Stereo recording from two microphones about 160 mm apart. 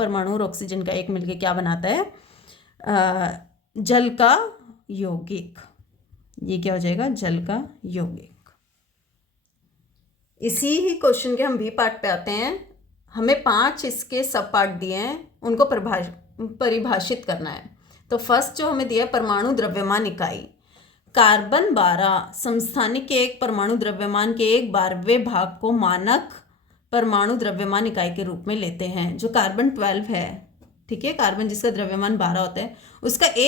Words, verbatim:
परमाणु और ऑक्सीजन का एक मिलके क्या बनाता है, आ, जल का यौगिक। ये क्या हो जाएगा, जल का यौगिक। इसी ही क्वेश्चन के हम बी पार्ट पे आते हैं। हमें पांच इसके सब पार्ट दिए हैं, उनको परिभाष परिभाषित करना है। तो फर्स्ट जो हमें दिया है परमाणु द्रव्यमान इकाई। कार्बन बारह समस्थानिक के एक परमाणु द्रव्यमान के एक बारहवें भाग को मानक परमाणु द्रव्यमान इकाई के रूप में लेते हैं। जो कार्बन ट्वेल्व है, ठीक है, कार्बन जिसका द्रव्यमान बारह होता है, उसका एक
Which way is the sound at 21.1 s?
35° left (ahead or behind).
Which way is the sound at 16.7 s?
25° left (ahead or behind).